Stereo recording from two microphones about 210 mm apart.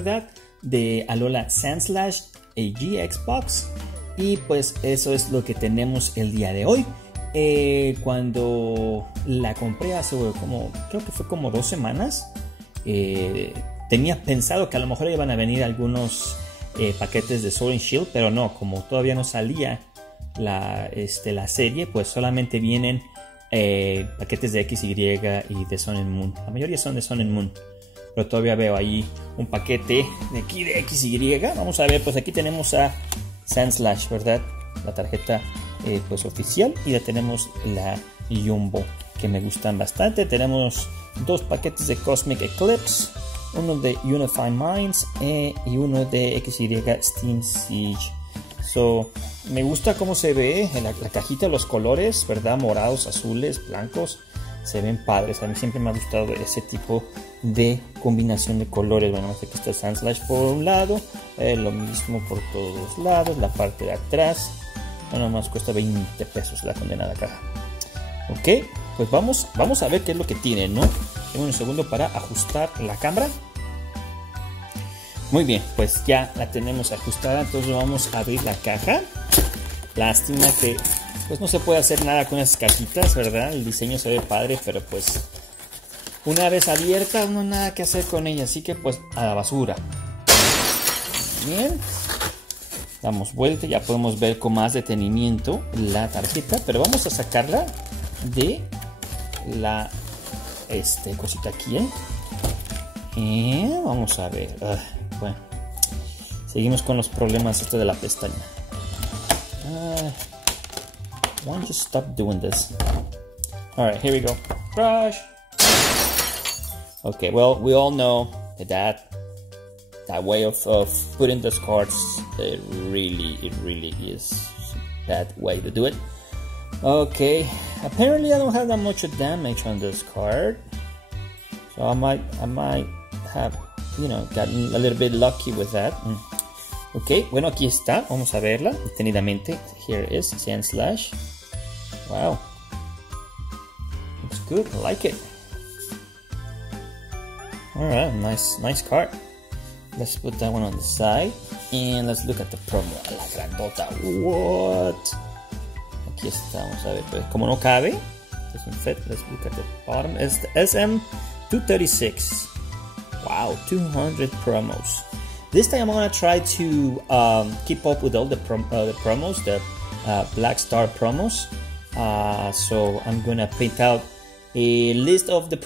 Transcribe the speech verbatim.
that, de Alola Sandslash A G X-Box. Y pues eso es lo que tenemos el día de hoy. Eh, cuando la compré hace como, creo que fue como dos semanas, eh, tenía pensado que a lo mejor iban a venir algunos eh, paquetes de Sword and Shield, pero no, como todavía no salía la, este, la serie, pues solamente vienen eh, paquetes de X Y y de Sun and Moon. La mayoría son de Sun and Moon, pero todavía veo ahí un paquete de aquí de X Y. Vamos a ver, pues aquí tenemos a Sandslash, ¿verdad? La tarjeta Eh, pues oficial, y ya tenemos la Jumbo, que me gustan bastante. Tenemos dos paquetes de Cosmic Eclipse, uno de Unify Minds eh, y uno de X Y Steam Siege. So, me gusta cómo se ve en la, la cajita, los colores, ¿verdad? Morados, azules, blancos, se ven padres. A mí siempre me ha gustado ese tipo de combinación de colores. Bueno, aquí está Sandslash por un lado, eh, lo mismo por todos lados, la parte de atrás. Bueno, más cuesta veinte pesos la condenada caja. Ok, pues vamos, vamos a ver qué es lo que tiene, ¿no? Tengo un segundo para ajustar la cámara. Muy bien, pues ya la tenemos ajustada. Entonces vamos a abrir la caja. Lástima que pues no se puede hacer nada con esas cajitas, ¿verdad? El diseño se ve padre, pero pues una vez abierta no hay nada que hacer con ella. Así que pues a la basura. Bien. Damos vuelta, ya podemos ver con más detenimiento la tarjeta, pero vamos a sacarla de la este, cosita aquí, ¿eh? Y vamos a ver. Uh, bueno, seguimos con los problemas esto de la pestaña. Uh, why don't you stop doing this? Alright, here we go. Brush. Okay, well, we all know that that way of, of putting those cards, it really, it really is a bad way to do it. Okay, apparently I don't have that much damage on this card, so I might, I might have, you know, gotten a little bit lucky with that. Mm. Okay, bueno, aquí está, vamos a verla detenidamente. Here is Sandslash. Wow, looks good, I like it. Alright, nice, nice card. Let's put that one on the side. And let's look at the promo. La grandota. What? Aquí está. Vamos a ver. Pues, como no cabe. Doesn't fit. Let's look at the bottom. It's the S M two thirty-six. Wow. two hundred promos. This time I'm going to try to um, keep up with all the, prom uh, the promos. The uh, Black Star promos. Uh, so I'm going to print out a list of the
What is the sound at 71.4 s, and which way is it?
Speech, 5° right (ahead or behind).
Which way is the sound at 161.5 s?
10° left (ahead or behind).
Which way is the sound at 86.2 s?
5° right (ahead or behind).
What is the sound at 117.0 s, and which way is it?
Speech, 15° right (ahead or behind).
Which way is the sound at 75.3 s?
Centre (ahead or behind).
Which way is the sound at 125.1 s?
20° right (ahead or behind).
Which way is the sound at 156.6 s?
15° right (ahead or behind).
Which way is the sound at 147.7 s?
15° left (ahead or behind).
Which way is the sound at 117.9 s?
Centre (ahead or behind).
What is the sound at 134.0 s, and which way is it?
Speech, 15° right (ahead or behind).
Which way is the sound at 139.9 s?
15° right (ahead or behind).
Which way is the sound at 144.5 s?
Centre (ahead or behind).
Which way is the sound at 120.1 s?
20° right (ahead or behind).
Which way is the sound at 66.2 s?
15° right (ahead or behind).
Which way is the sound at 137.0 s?
15° right (ahead or behind).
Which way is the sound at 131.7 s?
20° right (ahead or behind).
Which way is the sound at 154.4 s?
20° right (ahead or behind).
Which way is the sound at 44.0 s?
15° right (ahead or behind).